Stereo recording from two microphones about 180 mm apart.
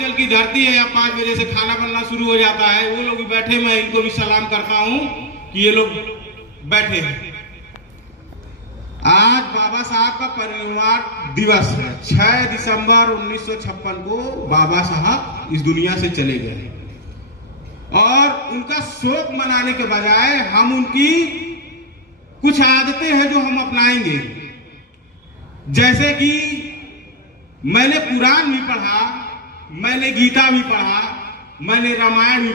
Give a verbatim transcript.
की धरती है, पाँच बजे से खाना बनना शुरू हो जाता है। वो लोग भी बैठे, मैं इनको भी सलाम करता हूँ कि ये लोग बैठे हैं। आज बाबा साहब का परिनिर्वाण दिवस है। छह दिसंबर उन्नीस सौ छप्पन को बाबा साहब इस दुनिया से चले गए और उनका शोक मनाने के बजाय हम उनकी कुछ आदतें हैं जो हम अपनाएंगे। जैसे कि मैंने कुरान भी पढ़ा, मैंने गीता भी पढ़ा, मैंने रामायण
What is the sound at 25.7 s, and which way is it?
A man's voice, 65° left (ahead or behind).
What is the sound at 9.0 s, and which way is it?
A man's voice, 75° left (ahead or behind).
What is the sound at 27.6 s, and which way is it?
A man's voice, 65° left (ahead or behind).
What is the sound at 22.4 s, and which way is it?
A man's voice, 70° left (ahead or behind).